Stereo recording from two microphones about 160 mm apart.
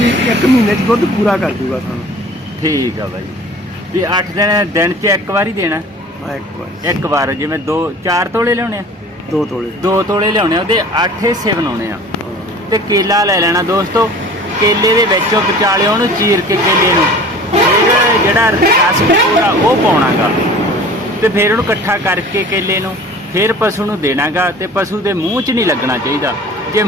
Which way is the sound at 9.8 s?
20° right (ahead or behind).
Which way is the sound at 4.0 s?
25° right (ahead or behind).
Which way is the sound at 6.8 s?
20° right (ahead or behind).